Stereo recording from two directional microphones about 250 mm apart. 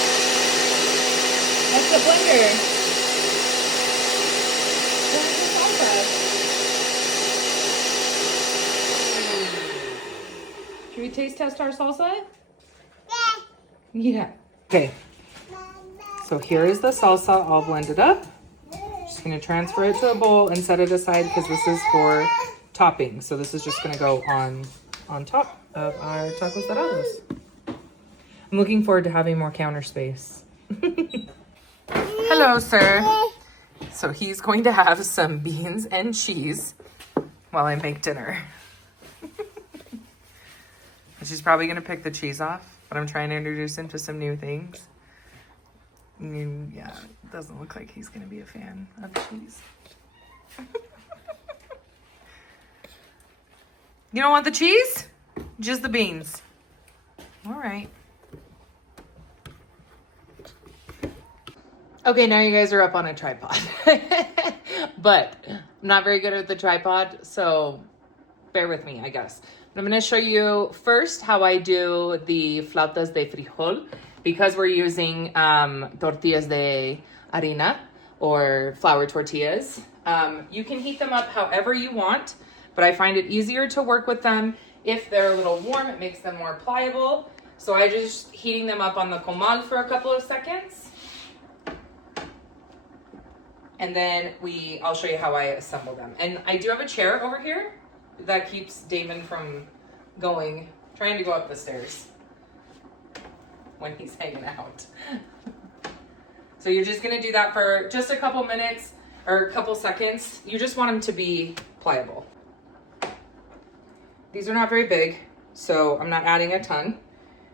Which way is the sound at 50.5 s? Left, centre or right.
Centre.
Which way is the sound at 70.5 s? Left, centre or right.
Centre.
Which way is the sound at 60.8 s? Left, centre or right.
Centre.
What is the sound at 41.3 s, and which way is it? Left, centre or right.
A woman's voice, centre.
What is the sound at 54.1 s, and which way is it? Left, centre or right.
Speech, centre.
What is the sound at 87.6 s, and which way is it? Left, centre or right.
A woman's voice, centre.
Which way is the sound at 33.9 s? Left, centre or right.
Centre.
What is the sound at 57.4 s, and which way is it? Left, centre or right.
Speech, centre.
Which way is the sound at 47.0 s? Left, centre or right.
Centre.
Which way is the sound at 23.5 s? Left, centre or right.
Centre.